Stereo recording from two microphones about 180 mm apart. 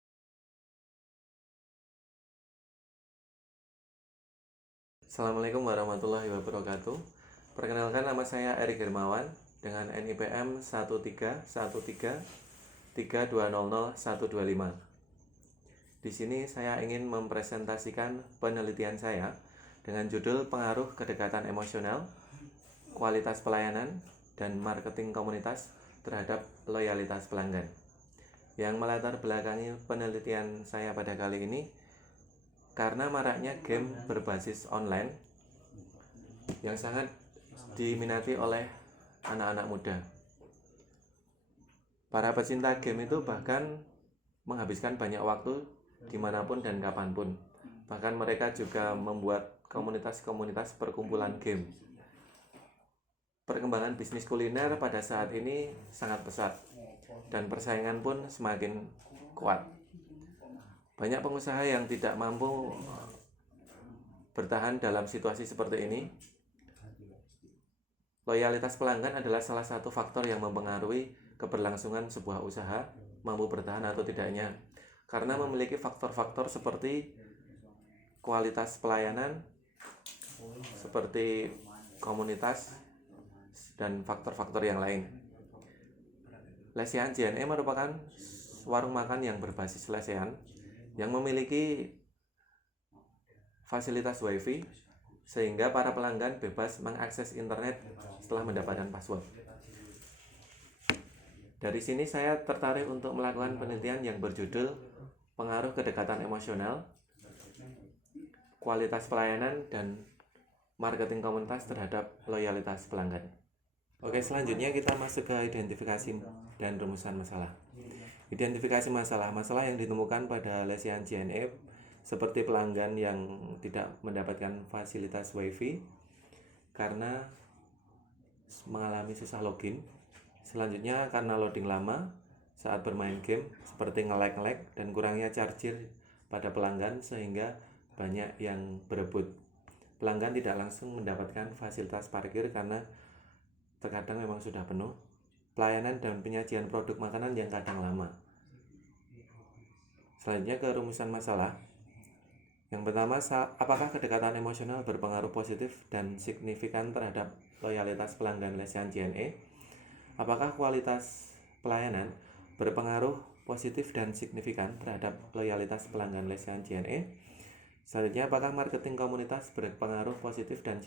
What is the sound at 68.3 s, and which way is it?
Speech, 15° right (ahead or behind).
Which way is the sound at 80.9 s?
20° right (ahead or behind).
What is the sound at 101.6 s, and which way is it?
Speech, 15° right (ahead or behind).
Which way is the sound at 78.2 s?
20° right (ahead or behind).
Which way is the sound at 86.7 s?
20° right (ahead or behind).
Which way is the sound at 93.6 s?
20° right (ahead or behind).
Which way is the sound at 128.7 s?
40° right (ahead or behind).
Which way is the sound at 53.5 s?
15° right (ahead or behind).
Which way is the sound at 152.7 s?
35° right (ahead or behind).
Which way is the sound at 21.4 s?
15° right (ahead or behind).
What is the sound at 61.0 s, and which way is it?
Speech, 15° right (ahead or behind).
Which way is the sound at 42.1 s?
20° right (ahead or behind).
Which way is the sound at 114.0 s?
40° right (ahead or behind).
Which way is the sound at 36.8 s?
25° right (ahead or behind).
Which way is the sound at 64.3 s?
20° right (ahead or behind).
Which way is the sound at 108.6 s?
15° right (ahead or behind).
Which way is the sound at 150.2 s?
40° right (ahead or behind).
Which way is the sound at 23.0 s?
15° right (ahead or behind).